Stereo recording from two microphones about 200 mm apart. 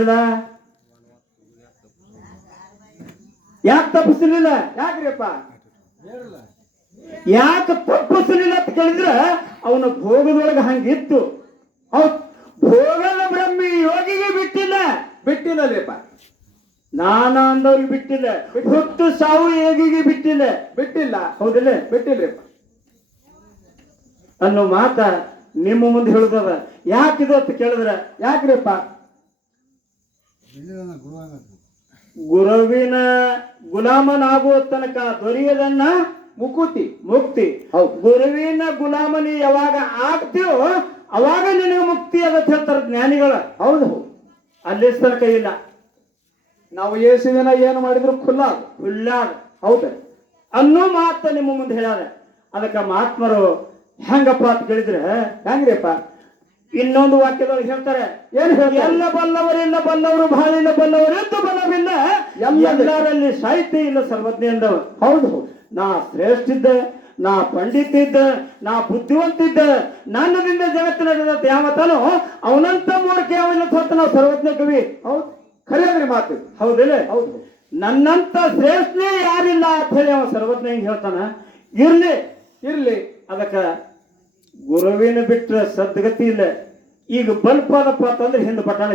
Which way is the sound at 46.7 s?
15° left (ahead or behind).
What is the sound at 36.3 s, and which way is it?
A man's voice, 15° left (ahead or behind).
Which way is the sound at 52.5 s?
15° left (ahead or behind).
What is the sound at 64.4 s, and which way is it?
Speech, 15° left (ahead or behind).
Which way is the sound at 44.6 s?
15° left (ahead or behind).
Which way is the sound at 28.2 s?
15° left (ahead or behind).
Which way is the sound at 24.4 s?
15° left (ahead or behind).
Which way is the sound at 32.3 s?
15° left (ahead or behind).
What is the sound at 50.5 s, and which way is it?
Speech, 15° left (ahead or behind).